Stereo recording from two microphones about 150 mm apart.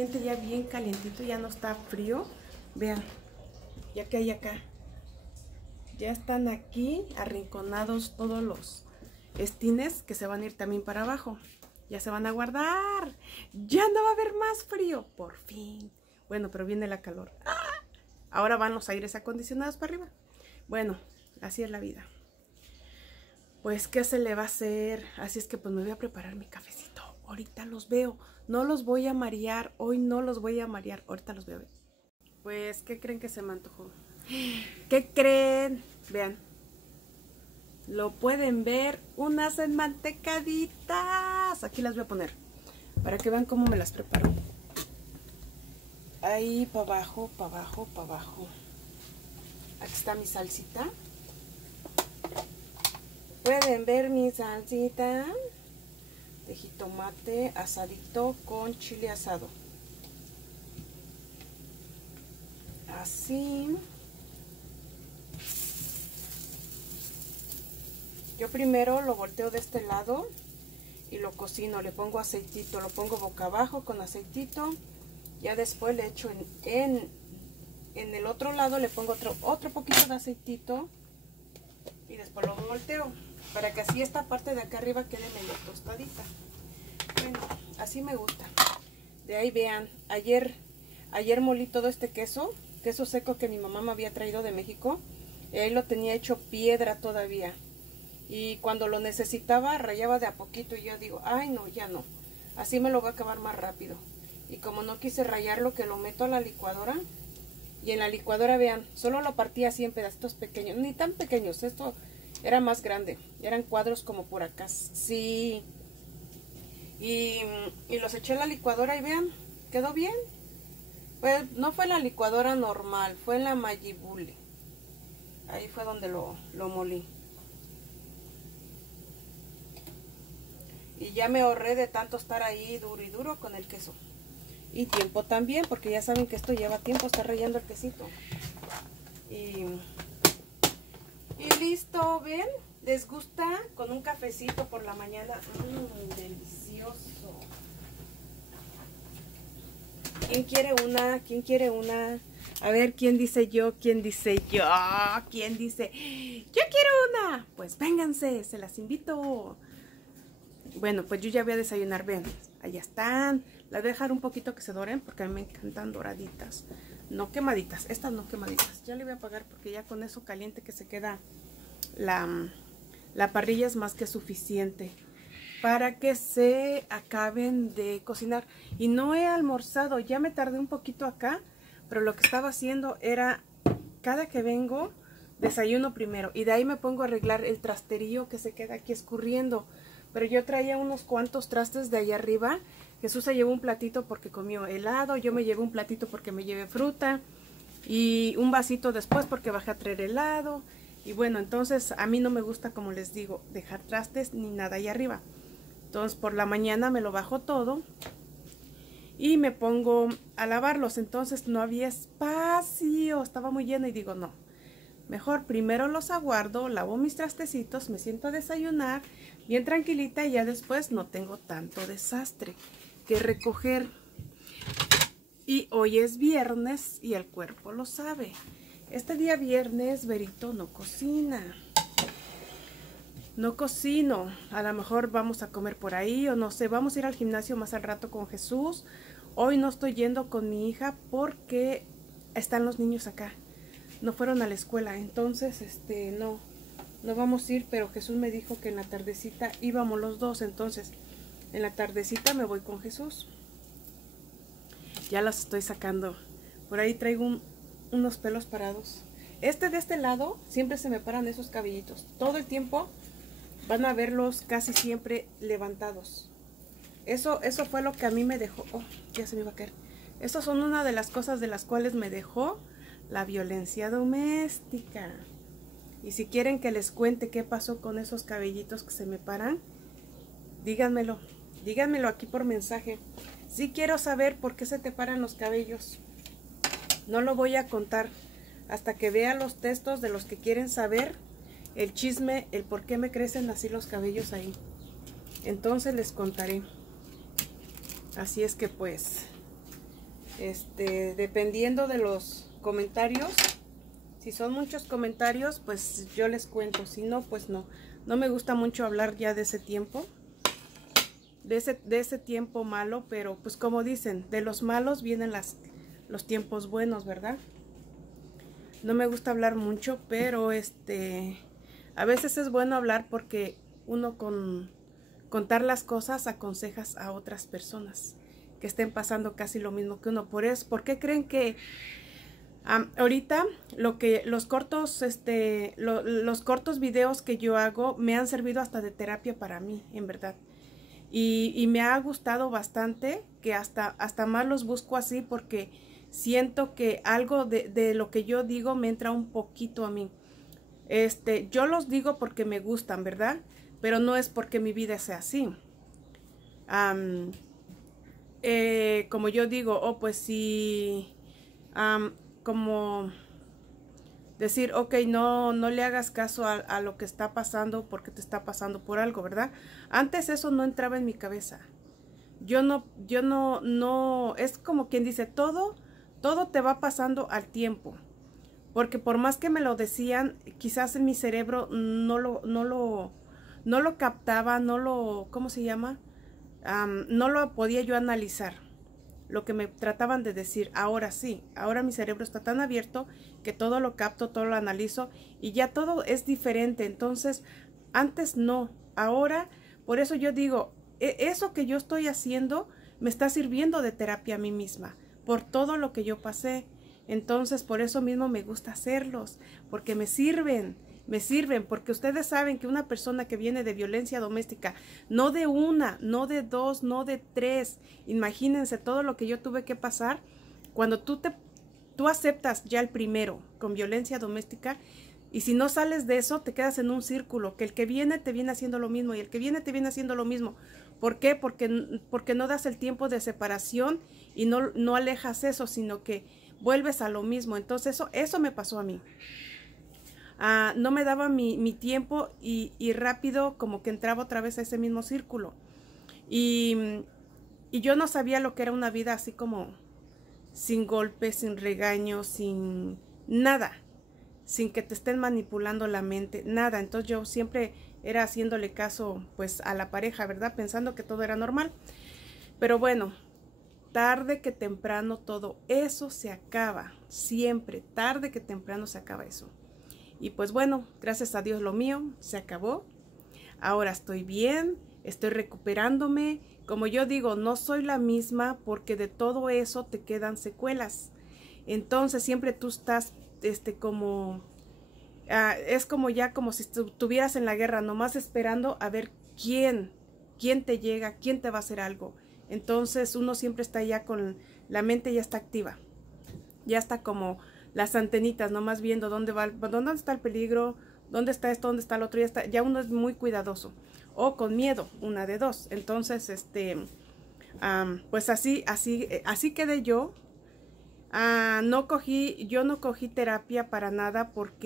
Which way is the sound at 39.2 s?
10° left (ahead or behind).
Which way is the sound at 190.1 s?
20° right (ahead or behind).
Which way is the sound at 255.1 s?
Centre (ahead or behind).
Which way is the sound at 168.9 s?
15° right (ahead or behind).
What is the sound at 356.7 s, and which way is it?
Speech, centre (ahead or behind).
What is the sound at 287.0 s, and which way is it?
Speech, 15° right (ahead or behind).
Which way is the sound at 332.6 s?
5° right (ahead or behind).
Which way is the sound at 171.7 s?
Centre (ahead or behind).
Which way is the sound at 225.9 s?
Centre (ahead or behind).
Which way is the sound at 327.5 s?
5° right (ahead or behind).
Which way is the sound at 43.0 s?
35° right (ahead or behind).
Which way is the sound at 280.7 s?
5° right (ahead or behind).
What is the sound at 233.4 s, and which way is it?
Speech, centre (ahead or behind).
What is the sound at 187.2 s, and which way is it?
Speech, 25° right (ahead or behind).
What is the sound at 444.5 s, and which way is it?
Speech, centre (ahead or behind).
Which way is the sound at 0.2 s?
5° right (ahead or behind).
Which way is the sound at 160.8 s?
5° right (ahead or behind).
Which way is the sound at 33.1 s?
Centre (ahead or behind).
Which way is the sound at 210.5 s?
Centre (ahead or behind).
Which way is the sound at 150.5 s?
10° right (ahead or behind).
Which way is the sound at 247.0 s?
10° right (ahead or behind).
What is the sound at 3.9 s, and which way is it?
A woman's voice, 45° left (ahead or behind).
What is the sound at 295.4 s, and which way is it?
Speech, 15° right (ahead or behind).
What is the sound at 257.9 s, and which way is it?
Speech, 10° right (ahead or behind).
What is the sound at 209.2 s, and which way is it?
Speech, centre (ahead or behind).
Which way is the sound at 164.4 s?
Centre (ahead or behind).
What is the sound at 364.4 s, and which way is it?
Speech, 5° right (ahead or behind).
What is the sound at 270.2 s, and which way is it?
A woman's voice, 5° right (ahead or behind).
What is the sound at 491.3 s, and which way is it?
Speech, 5° right (ahead or behind).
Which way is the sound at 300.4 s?
15° right (ahead or behind).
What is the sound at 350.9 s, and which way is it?
Speech, centre (ahead or behind).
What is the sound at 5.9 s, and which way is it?
A woman's voice, 45° left (ahead or behind).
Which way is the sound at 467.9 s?
5° right (ahead or behind).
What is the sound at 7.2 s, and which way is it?
Speech, centre (ahead or behind).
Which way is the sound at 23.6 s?
5° right (ahead or behind).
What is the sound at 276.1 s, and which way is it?
Speech, 5° right (ahead or behind).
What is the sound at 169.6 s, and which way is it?
Speech, centre (ahead or behind).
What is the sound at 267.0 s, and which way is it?
Speech, 15° right (ahead or behind).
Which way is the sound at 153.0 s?
Centre (ahead or behind).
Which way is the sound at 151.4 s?
45° right (ahead or behind).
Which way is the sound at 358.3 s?
5° right (ahead or behind).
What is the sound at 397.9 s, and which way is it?
A woman's voice, 5° right (ahead or behind).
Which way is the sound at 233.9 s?
5° left (ahead or behind).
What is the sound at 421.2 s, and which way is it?
Speech, 5° right (ahead or behind).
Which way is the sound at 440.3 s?
5° right (ahead or behind).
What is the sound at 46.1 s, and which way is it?
A woman's voice, 35° right (ahead or behind).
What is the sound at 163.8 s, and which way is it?
Speech, 15° right (ahead or behind).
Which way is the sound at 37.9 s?
35° left (ahead or behind).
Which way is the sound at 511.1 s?
5° right (ahead or behind).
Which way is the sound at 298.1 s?
10° right (ahead or behind).